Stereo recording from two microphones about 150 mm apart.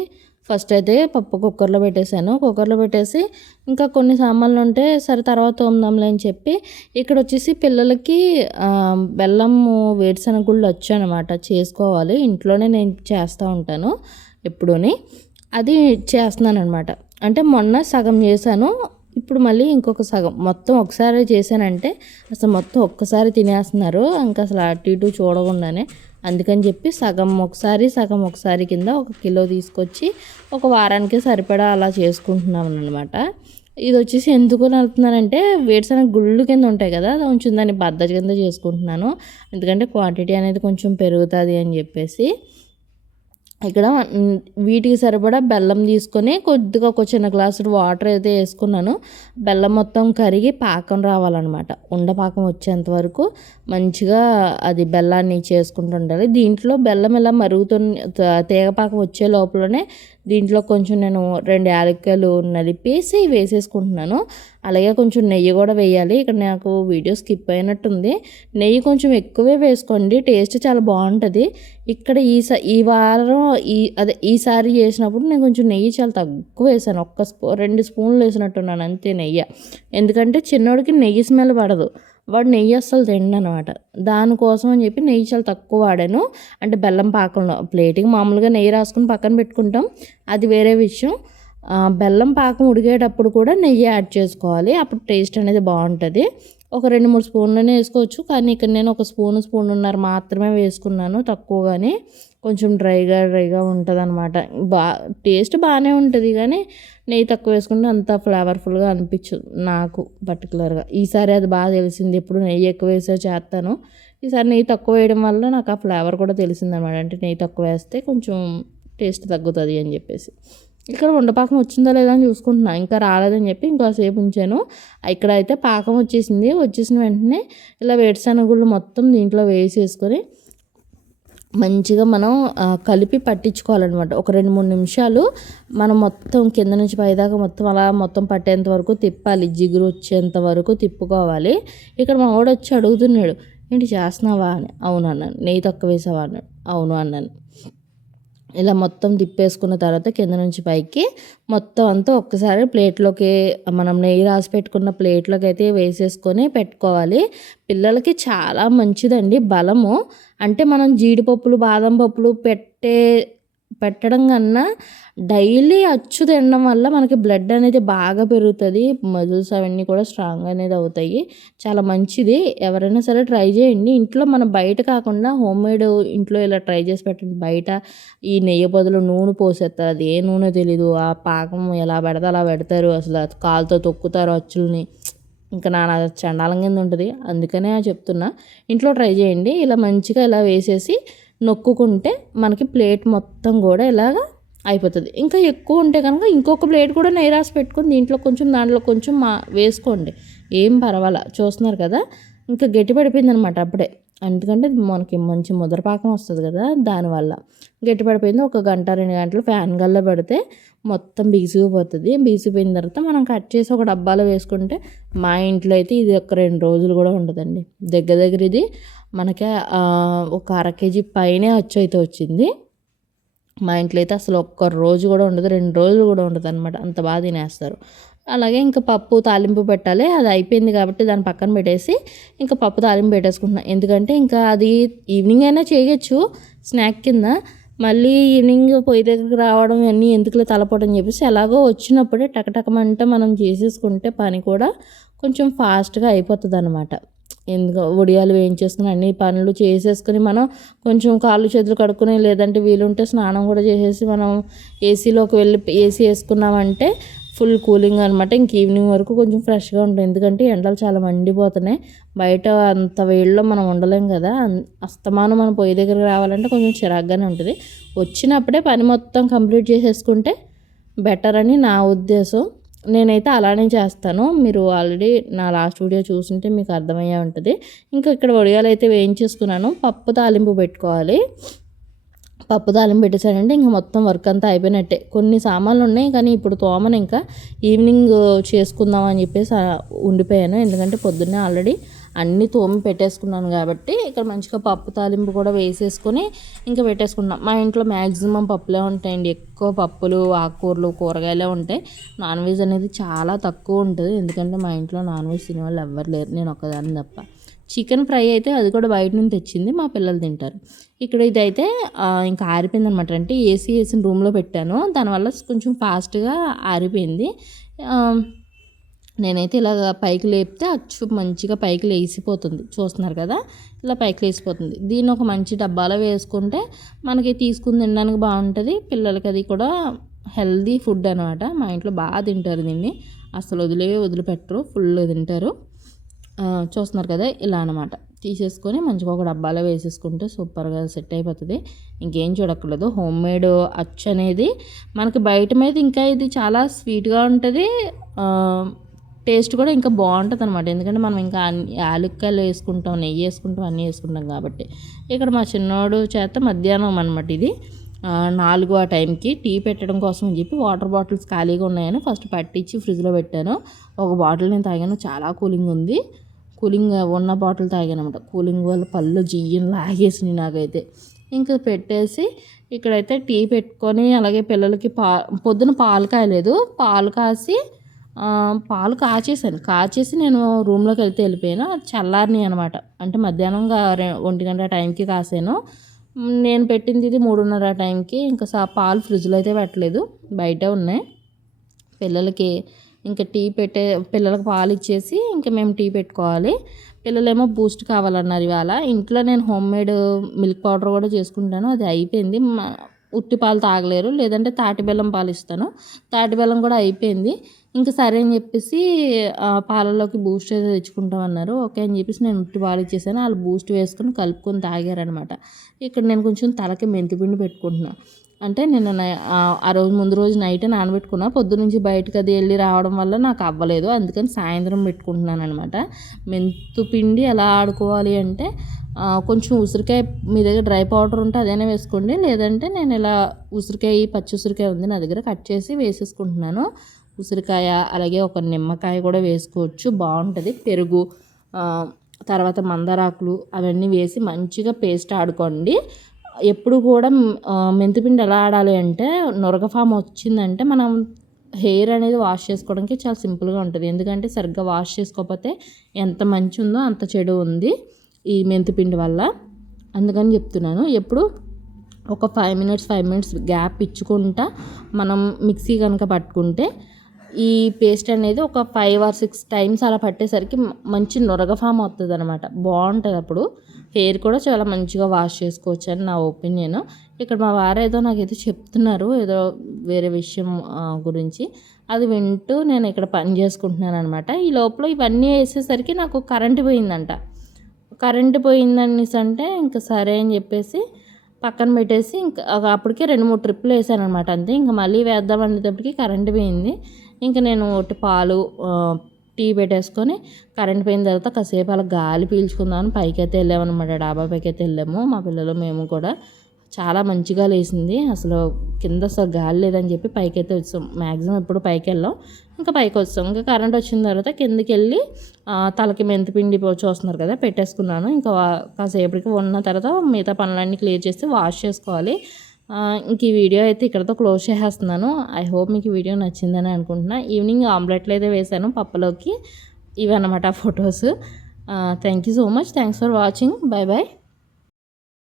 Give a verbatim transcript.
First అయితే పప్పు కుక్కర్లో పెట్టేశాను. కుక్కర్లో పెట్టేసి ఇంకా కొన్ని సామాన్లు ఉంటే సరే తర్వాత తోముదాంలే అని చెప్పి ఇక్కడ వచ్చేసి పిల్లలకి బెల్లం వేరుశనగుళ్ళు వచ్చానమాట, చేసుకోవాలి. ఇంట్లోనే నేను చేస్తూ ఉంటాను ఎప్పుడూని, అది చేస్తున్నాను అనమాట. అంటే మొన్న సగం చేశాను, ఇప్పుడు మళ్ళీ ఇంకొక సగం మొత్తం ఒకసారి చేశానంటే అసలు మొత్తం ఒక్కసారి తినేస్తున్నారు, ఇంకా అసలు అటు ఇటు చూడకుండానే. అందుకని చెప్పి సగం ఒకసారి సగం ఒకసారి కింద ఒక కిలో తీసుకొచ్చి ఒక వారానికి సరిపడా అలా చేసుకుంటున్నాం అనమాట. ఇది వచ్చేసి ఎందుకు వెళ్తున్నానంటే వేరుశనగ గుళ్ళు కింద ఉంటాయి కదా, కొంచెం దాన్ని బద్ద కింద చేసుకుంటున్నాను, ఎందుకంటే క్వాంటిటీ అనేది కొంచెం పెరుగుతుంది అని చెప్పేసి. ఇక్కడ వీటికి సరిపడా బెల్లం తీసుకొని కొద్దిగా ఒక చిన్న గ్లాసు వాటర్ అయితే వేసుకున్నాను. బెల్లం మొత్తం కరిగి పాకం రావాలన్నమాట, ఉండపాకం వచ్చేంత వరకు మంచిగా అది బెల్లాన్ని చేసుకుంటూ ఉండాలి. దీంట్లో బెల్లం ఇలా మరుగుతున్న తీగపాకం వచ్చే లోపలనే దీంట్లో కొంచెం నేను రెండు యాలక్కాయలు నలిపేసి వేసేసుకుంటున్నాను. అలాగే కొంచెం నెయ్యి కూడా వేయాలి. ఇక్కడ నాకు వీడియో స్కిప్ అయినట్టుంది, నెయ్యి కొంచెం ఎక్కువే వేసుకోండి, టేస్ట్ చాలా బాగుంటుంది. ఇక్కడ ఈ ఈ వారం ఈ అదే ఈసారి చేసినప్పుడు నేను కొంచెం నెయ్యి చాలా తక్కువ వేసాను, ఒక్క స్పూ రెండు స్పూన్లు వేసినట్టున్నాను అంతే నెయ్యి. ఎందుకంటే చిన్నోడికి నెయ్యి స్మెల్ పడదు, వాడు నెయ్యి అస్సలు తిండు అనమాట. దానికోసం అని చెప్పి నెయ్యి చాలా తక్కువ వాడాను. అంటే బెల్లం పాకంలో ప్లేటింగ్ మామూలుగా నెయ్యి రాసుకుని పక్కన పెట్టుకుంటాం, అది వేరే విషయం. బెల్లం పాకం ఉడికేటప్పుడు కూడా నెయ్యి యాడ్ చేసుకోవాలి, అప్పుడు టేస్ట్ అనేది బాగుంటుంది. ఒక రెండు మూడు స్పూన్లనే వేసుకోవచ్చు, కానీ ఇక్కడ నేను ఒక స్పూను స్పూన్న్నర మాత్రమే వేసుకున్నాను, తక్కువగానే. కొంచెం డ్రైగా డ్రైగా ఉంటుంది అనమాట, బా టేస్ట్ బాగానే ఉంటుంది, కానీ నెయ్యి తక్కువ వేసుకుంటే అంత ఫ్లేవర్ఫుల్గా అనిపించదు నాకు పర్టికులర్గా. ఈసారి అది బాగా తెలిసింది, ఎప్పుడు నెయ్యి ఎక్కువ వేసే చేస్తాను, ఈసారి నెయ్యి తక్కువ వేయడం వల్ల నాకు ఆ ఫ్లేవర్ కూడా తెలిసింది అనమాట. అంటే నెయ్యి తక్కువ వేస్తే కొంచెం టేస్ట్ తగ్గుతుంది అని చెప్పేసి. ఇక్కడ ఉండపాకం వచ్చిందా లేదా అని చూసుకుంటున్నాను, ఇంకా రాలేదని చెప్పి ఇంకోసేపు ఉంచాను. ఇక్కడ అయితే పాకం వచ్చేసింది. వచ్చేసిన వెంటనే ఇలా వేరుశనగుళ్ళు మొత్తం దీంట్లో వేసేసుకొని మంచిగా మనం కలిపి పట్టించుకోవాలన్నమాట. ఒక రెండు మూడు నిమిషాలు మనం మొత్తం కింద నుంచి పైదాకా మొత్తం అలా మొత్తం పట్టేంత వరకు తిప్పాలి, జిగురు వచ్చేంత వరకు తిప్పుకోవాలి. ఇక్కడ మా వాడు వచ్చి అడుగుతున్నాడు, ఏంటి చేస్తున్నావా అని. అవును అన్నాను. నెయ్యి తక్కువ వేసావా అన్నాడు. అవును అన్నాను. ఇలా మొత్తం తిప్పేసుకున్న తర్వాత కింద నుంచి పైకి మొత్తం అంతా ఒక్కసారి ప్లేట్లోకి మనం నెయ్యి రాసి పెట్టుకున్న ప్లేట్లోకి అయితే వేసేసుకొని పెట్టుకోవాలి. పిల్లలకి చాలా మంచిదండి బలము. అంటే మనం జీడిపప్పులు బాదం పప్పులు పెట్టే పెట్టడం కన్నా డైలీ అచ్చు తినడం వల్ల మనకి బ్లడ్ అనేది బాగా పెరుగుతుంది, మజిల్స్ అవన్నీ కూడా స్ట్రాంగ్ అనేది అవుతాయి. చాలా మంచిది, ఎవరైనా సరే ట్రై చేయండి ఇంట్లో. మనం బయట కాకుండా హోమ్ మేడ్ ఇంట్లో ఇలా ట్రై చేసి పెట్టండి. బయట ఈ నెయ్యి బదులు నూనె పోసేస్తారు, అది ఏ నూనె తెలీదు, ఆ పాకం ఎలా పెడతా అలా పెడతారు, అసలు కాలుతో తొక్కుతారు అచ్చుల్ని, ఇంకా నా చండాలం కింద ఉంటుంది. అందుకనే చెప్తున్నా, ఇంట్లో ట్రై చేయండి. ఇలా మంచిగా ఇలా వేసేసి నొక్కుకుంటే మనకి ప్లేట్ మొత్తం కూడా ఇలాగ అయిపోతుంది. ఇంకా ఎక్కువ ఉంటే కనుక ఇంకొక ప్లేట్ కూడా నెయ్యి రాసి పెట్టుకొని దీంట్లో కొంచెం దాంట్లో కొంచెం మా వేసుకోండి, ఏం పర్వాలా. చూస్తున్నారు కదా, ఇంకా గట్టి పడిపోయింది అనమాట అప్పుడే, ఎందుకంటే మనకి మంచి ముద్రపాకం వస్తుంది కదా, దానివల్ల గట్టి పడిపోయింది. ఒక గంట రెండు గంటలు ఫ్యాన్ గల్లో పెడితే మొత్తం బిగిసిపోతుంది. బిగిసిపోయిన తర్వాత మనం కట్ చేసి ఒక డబ్బాలో వేసుకుంటే, మా ఇంట్లో అయితే ఇది ఒక రెండు రోజులు కూడా ఉండదండి. దగ్గర దగ్గర ఇది మనకి ఒక అర కేజీ పైనే అచ్చు అయితే వచ్చింది. మా ఇంట్లో అయితే అసలు ఒక్క రోజు కూడా ఉండదు, రెండు రోజులు కూడా ఉండదు అనమాట, అంత బాగా తినేస్తారు. అలాగే ఇంకా పప్పు తాలింపు పెట్టాలి, అది అయిపోయింది కాబట్టి దాన్ని పక్కన పెట్టేసి ఇంకా పప్పు తాలింపు పెట్టేసుకుంటున్నాను. ఎందుకంటే ఇంకా అది ఈవినింగ్ అయినా చేయొచ్చు స్నాక్ కింద, మళ్ళీ ఈవినింగ్ పొయ్యి దగ్గరికి రావడం అన్నీ ఎందుకులే తలపోవడం అని చెప్పేసి ఎలాగో వచ్చినప్పుడే టకటకమంటే మనం చేసేసుకుంటే పని కూడా కొంచెం ఫాస్ట్గా అయిపోతుంది అనమాట. ఎందుకు వడియాలు వేయించేసుకుని అన్ని పనులు చేసేసుకుని మనం కొంచెం కాళ్ళు చేతులు కడుక్కుని, లేదంటే వీలుంటే స్నానం కూడా చేసేసి మనం ఏసీలోకి వెళ్ళి ఏసీ వేసుకున్నామంటే ఫుల్ కూలింగ్ అనమాట. ఇంక ఈవినింగ్ వరకు కొంచెం ఫ్రెష్గా ఉంటుంది, ఎందుకంటే ఎండలు చాలా మండిపోతున్నాయి బయట, అంత వేడిలో మనం ఉండలేం కదా. అస్తమానం మనం పొయ్యి దగ్గరికి రావాలంటే కొంచెం చిరాగ్గానే ఉంటుంది. వచ్చినప్పుడే పని మొత్తం కంప్లీట్ చేసేసుకుంటే బెటర్ అని నా ఉద్దేశం. నేనైతే అలానే చేస్తాను. మీరు ఆల్రెడీ నా లాస్ట్ వీడియో చూస్తుంటే మీకు అర్థమయ్యే ఉంటుంది. ఇంకా ఇక్కడ వడియాలు అయితే వేయించేసుకున్నాను. పప్పు తాలింపు పెట్టుకోవాలి. పప్పు తాలింపు పెట్టేశానంటే ఇంకా మొత్తం వర్క్ అంతా అయిపోయినట్టే. కొన్ని సామాన్లు ఉన్నాయి కానీ ఇప్పుడు తోమని ఇంకా ఈవినింగ్ చేసుకుందాం అని చెప్పేసి ఉండిపోయాను. ఎందుకంటే పొద్దున్నే ఆల్రెడీ అన్నీ తోమి పెట్టేసుకున్నాను కాబట్టి ఇక్కడ మంచిగా పప్పు తాలింపు కూడా వేసేసుకొని ఇంకా పెట్టేసుకున్నాం. మా ఇంట్లో మ్యాక్సిమం పప్పులే ఉంటాయండి, ఎక్కువ పప్పులు ఆకుకూరలు కూరగాయలే ఉంటాయి. నాన్ వెజ్ అనేది చాలా తక్కువ ఉంటుంది, ఎందుకంటే మా ఇంట్లో నాన్ వెజ్ తినే వాళ్ళు ఎవ్వరు లేరు, నేను ఒక్కదాన్ని తప్ప. చికెన్ ఫ్రై అయితే అది కూడా బయట నుంచి తెచ్చింది, మా పిల్లలు తింటారు. ఇక్కడ ఇదైతే ఇంకా ఆరిపోయింది అనమాట. అంటే ఏసీ వేసిన రూమ్లో పెట్టాను, దానివల్ల కొంచెం ఫాస్ట్గా ఆరిపోయింది. నేనైతే ఇలాగ పైకి లేపితే అచ్చు మంచిగా పైకి లేసిపోతుంది, చూస్తున్నారు కదా, ఇలా పైకి లేసిపోతుంది. దీన్ని ఒక మంచి డబ్బాలో వేసుకుంటే మనకి తీసుకుని తినడానికి బాగుంటుంది, పిల్లలకి అది కూడా హెల్దీ ఫుడ్ అనమాట. మా ఇంట్లో బాగా తింటారు దీన్ని, అసలు వదిలే వదిలిపెట్టరు, ఫుల్ తింటారు. చూస్తున్నారు కదా, ఇలా అనమాట. తీసేసుకొని మంచిగా ఒక డబ్బాలో వేసేసుకుంటే సూపర్గా సెట్ అయిపోతుంది. ఇంకేం చూడక్కర్లేదు. హోమ్ మేడ్ అచ్చు అనేది మనకి బయట మీద ఇంకా ఇది చాలా స్వీట్గా ఉంటుంది, టేస్ట్ కూడా ఇంకా బాగుంటుంది అనమాట. ఎందుకంటే మనం ఇంకా యాలక్కాయలు వేసుకుంటాం, నెయ్యి వేసుకుంటాం, అన్నీ వేసుకుంటాం కాబట్టి. ఇక్కడ మా చిన్నోడు చేత మధ్యాహ్నం అనమాట, ఇది నాలుగు ఆ టైంకి టీ పెట్టడం కోసం అని చెప్పి వాటర్ బాటిల్స్ ఖాళీగా ఉన్నాయని ఫస్ట్ పట్టించి ఫ్రిడ్జ్లో పెట్టాను. ఒక బాటిల్ నేను తాగాను, చాలా కూలింగ్ ఉంది. కూలింగ్ ఉన్న బాటిల్ తాగాను అనమాట. కూలింగ్ వల్ల పళ్ళు జియ్యని లాగేసినాయి నాకైతే. ఇంకా పెట్టేసి ఇక్కడైతే టీ పెట్టుకొని అలాగే పిల్లలకి పా పొద్దున పాలు కాయలేదు, పాలు కాసి పాలు కాచేసాను. కాచేసి నేను రూమ్లోకి వెళ్తే వెళ్ళిపోయాను. అది చల్లారిని అనమాట. అంటే మధ్యాహ్నంగా ఒంటి గంట టైంకి కాసాను. నేను పెట్టింది ఇది మూడున్నర టైంకి. ఇంకా సా పాలు ఫ్రిడ్జ్లో అయితే పెట్టలేదు, బయటే ఉన్నాయి. పిల్లలకి ఇంకా టీ పెట్టే పిల్లలకి పాలు ఇచ్చేసి ఇంకా మేము టీ పెట్టుకోవాలి. పిల్లలేమో బూస్ట్ కావాలన్నారు ఇవాళ. ఇంట్లో నేను హోమ్ మేడ్ మిల్క్ పౌడర్ కూడా చేసుకుంటాను, అది అయిపోయింది. ఉట్టి పాలు తాగలేరు, లేదంటే తాటి బెల్లం పాలు ఇస్తాను. తాటి బెల్లం కూడా అయిపోయింది. ఇంకా సరే అని చెప్పేసి పాలలోకి బూస్ట్ అయితే తెచ్చుకుంటామన్నారు. ఓకే అని చెప్పేసి నేను ఉట్టి పాలు ఇచ్చేసాను. వాళ్ళు బూస్ట్ వేసుకొని కలుపుకొని తాగారనమాట. ఇక్కడ నేను కొంచెం తలకి మెంతిపిండి పెట్టుకుంటున్నాను. అంటే నేను ఆ రోజు ముందు రోజు నైటే నానబెట్టుకున్నా, పొద్దు నుంచి బయటకు అది వెళ్ళి రావడం వల్ల నాకు అవ్వలేదు, అందుకని సాయంత్రం పెట్టుకుంటున్నాను అనమాట. మెంతిపిండి ఎలా ఆడుకోవాలి అంటే కొంచెం ఉసిరికాయ మీ దగ్గర డ్రై పౌడర్ ఉంటే అదైనా వేసుకోండి, లేదంటే నేను ఇలా ఉసిరికాయ పచ్చి ఉసిరికాయ ఉంది నా దగ్గర, కట్ చేసి వేసేసుకుంటున్నాను. ఉసిరికాయ అలాగే ఒక నిమ్మకాయ కూడా వేసుకోవచ్చు, బాగుంటుంది. పెరుగు తర్వాత మందారాకులు అవన్నీ వేసి మంచిగా పేస్ట్ ఆడుకోండి. ఎప్పుడు కూడా మెంతిపిండి ఎలా ఆడాలి అంటే నొరగ ఫామ్ వచ్చిందంటే మనం హెయిర్ అనేది వాష్ చేసుకోవడానికి చాలా సింపుల్గా ఉంటుంది. ఎందుకంటే సరిగ్గా వాష్ చేసుకోకపోతే ఎంత మంచి ఉందో అంత చెడు ఉంది ఈ మెంతిపిండి వల్ల, అందుకని చెప్తున్నాను. ఎప్పుడు ఒక five minutes five minutes gap ఇచ్చుకుంటా మనం మిక్సీ కనుక పట్టుకుంటే ఈ పేస్ట్ అనేది ఒక ఫైవ్ ఆర్ సిక్స్ టైమ్స్ అలా పట్టేసరికి మంచి నొరగ ఫామ్ అవుతుంది అనమాట, బాగుంటుంది. అప్పుడు హెయిర్ కూడా చాలా మంచిగా వాష్ చేసుకోవచ్చు అని నా ఒపీనియన్. ఇక్కడ మా వారు ఏదో నాకు ఏదో చెప్తున్నారు, ఏదో వేరే విషయం గురించి, అది వింటూ నేను ఇక్కడ పని చేసుకుంటున్నాను అనమాట. ఈ లోపల ఇవన్నీ వేసేసరికి నాకు కరెంటు పోయిందంట. కరెంటు పోయిందనేసి అంటే ఇంకా సరే అని చెప్పేసి పక్కన పెట్టేసి ఇంకా అప్పటికే రెండు మూడు ట్రిప్పులు వేసాను అనమాట. అంతే, ఇంకా మళ్ళీ వేద్దాం అనేటప్పటికి కరెంటు పోయింది. ఇంకా నేను ఒకటి పాలు టీ పెట్టేసుకొని కరెంట్ పోయిన తర్వాత కాసేపు అలా గాలి పీల్చుకుందామని పైకి అయితే వెళ్ళామన్నమాట. డాబా పైకి అయితే వెళ్ళాము మా పిల్లలు మేము కూడా. చాలా మంచిగా లేసింది, అసలు కింద అసలు గాలి లేదని చెప్పి పైకి అయితే వచ్చాం. మ్యాక్సిమం ఎప్పుడు పైకి వెళ్ళాం, ఇంకా పైకి వచ్చాం. ఇంకా కరెంట్ వచ్చిన తర్వాత కిందకి వెళ్ళి తలకి మెంతిపిండి చూస్తున్నారు కదా పెట్టేసుకున్నాను. ఇంకా కాసేపటికి ఉన్న తర్వాత మిగతా పనులన్నీ క్లియర్ చేసి వాష్ చేసుకోవాలి. ఇంక ఈ వీడియో అయితే ఇక్కడతో క్లోజ్ చేసేస్తున్నాను. ఐ హోప్ మీకు ఈ వీడియో నచ్చిందని అనుకుంటున్నా. ఈవినింగ్ ఆమ్లెట్లు అయితే వేసాను పప్పులోకి. ఇవన్నమాట photos. Thank you so much. Thanks for watching. Bye bye.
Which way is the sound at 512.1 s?
35° right (ahead or behind).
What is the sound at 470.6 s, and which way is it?
Speech, 25° right (ahead or behind).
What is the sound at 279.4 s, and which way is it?
A woman's voice, 40° right (ahead or behind).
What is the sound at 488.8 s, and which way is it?
Speech, 35° right (ahead or behind).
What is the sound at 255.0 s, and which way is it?
A woman's voice, 45° right (ahead or behind).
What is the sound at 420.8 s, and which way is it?
Speech, 50° right (ahead or behind).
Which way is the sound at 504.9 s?
25° right (ahead or behind).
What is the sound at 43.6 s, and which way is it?
A woman's voice, 45° right (ahead or behind).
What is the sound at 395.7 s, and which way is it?
A woman's voice, 40° right (ahead or behind).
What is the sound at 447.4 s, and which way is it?
A woman's voice, 40° right (ahead or behind).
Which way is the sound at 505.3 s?
35° right (ahead or behind).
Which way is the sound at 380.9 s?
35° right (ahead or behind).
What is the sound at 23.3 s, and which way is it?
A woman's voice, 50° right (ahead or behind).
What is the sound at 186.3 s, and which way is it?
A woman's voice, 40° right (ahead or behind).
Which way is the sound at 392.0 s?
35° right (ahead or behind).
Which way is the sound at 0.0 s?
45° right (ahead or behind).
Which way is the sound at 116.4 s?
45° right (ahead or behind).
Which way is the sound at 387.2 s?
25° right (ahead or behind).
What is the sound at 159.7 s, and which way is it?
A woman's voice, 35° right (ahead or behind).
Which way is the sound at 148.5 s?
45° right (ahead or behind).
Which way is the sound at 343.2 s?
40° right (ahead or behind).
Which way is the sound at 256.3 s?
40° right (ahead or behind).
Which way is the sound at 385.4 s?
25° right (ahead or behind).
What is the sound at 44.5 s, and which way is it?
A woman's voice, 45° right (ahead or behind).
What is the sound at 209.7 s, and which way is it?
A woman's voice, 45° right (ahead or behind).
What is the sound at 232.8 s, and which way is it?
A woman's voice, 45° right (ahead or behind).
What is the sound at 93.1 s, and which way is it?
A woman's voice, 50° right (ahead or behind).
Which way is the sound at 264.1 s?
45° right (ahead or behind).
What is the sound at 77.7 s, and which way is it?
A woman's voice, 35° right (ahead or behind).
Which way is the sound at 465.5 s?
35° right (ahead or behind).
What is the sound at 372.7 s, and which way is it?
Speech, 40° right (ahead or behind).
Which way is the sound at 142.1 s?
35° right (ahead or behind).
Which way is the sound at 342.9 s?
20° right (ahead or behind).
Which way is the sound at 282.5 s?
40° right (ahead or behind).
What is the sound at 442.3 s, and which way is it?
A woman's voice, 35° right (ahead or behind).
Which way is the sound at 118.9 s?
45° right (ahead or behind).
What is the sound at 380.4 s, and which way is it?
A woman's voice, 25° right (ahead or behind).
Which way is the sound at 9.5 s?
35° right (ahead or behind).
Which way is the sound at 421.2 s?
35° right (ahead or behind).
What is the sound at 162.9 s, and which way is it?
A woman's voice, 50° right (ahead or behind).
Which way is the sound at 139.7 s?
45° right (ahead or behind).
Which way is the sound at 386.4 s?
35° right (ahead or behind).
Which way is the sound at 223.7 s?
50° right (ahead or behind).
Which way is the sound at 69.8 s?
45° right (ahead or behind).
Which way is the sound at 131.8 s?
45° right (ahead or behind).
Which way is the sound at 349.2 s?
35° right (ahead or behind).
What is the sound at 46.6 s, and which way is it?
A woman's voice, 45° right (ahead or behind).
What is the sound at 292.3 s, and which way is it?
A woman's voice, 30° right (ahead or behind).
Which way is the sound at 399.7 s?
35° right (ahead or behind).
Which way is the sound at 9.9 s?
50° right (ahead or behind).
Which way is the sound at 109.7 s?
45° right (ahead or behind).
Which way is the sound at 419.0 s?
35° right (ahead or behind).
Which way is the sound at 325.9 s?
30° right (ahead or behind).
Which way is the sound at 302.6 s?
35° right (ahead or behind).